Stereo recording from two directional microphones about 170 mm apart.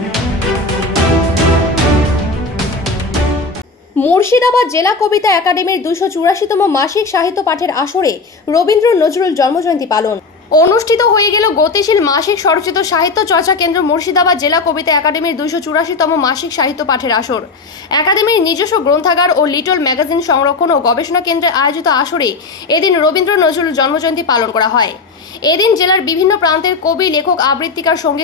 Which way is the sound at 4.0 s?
15° left (ahead or behind).